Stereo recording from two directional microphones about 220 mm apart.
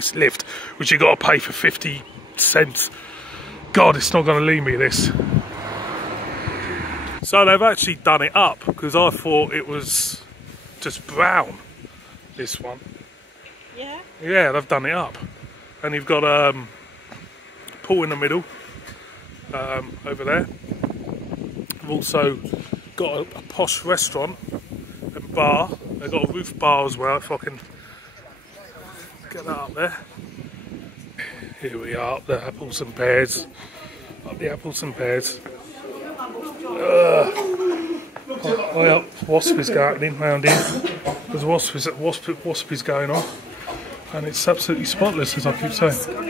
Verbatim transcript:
lift, which you got to pay for fifty cents. God, it's not going to leave me this. So they've actually done it up, because I thought it was just brown, this one. Yeah? Yeah, they've done it up. And you've got a um, pool in the middle, um, over there. They've also got a, a posh restaurant and bar. They've got a roof bar as well, if I can get that up there. Here we are, up the apples and pears. Up the apples and pears. Uh, oh, yeah, wasp is going in, round in. There's wasp is, wasp, wasp is going on. And it's absolutely spotless, as I keep saying.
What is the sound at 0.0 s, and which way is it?
Speech, 20° left (ahead or behind).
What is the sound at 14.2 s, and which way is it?
Speech, centre (ahead or behind).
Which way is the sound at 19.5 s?
10° left (ahead or behind).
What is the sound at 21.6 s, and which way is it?
Speech, 10° left (ahead or behind).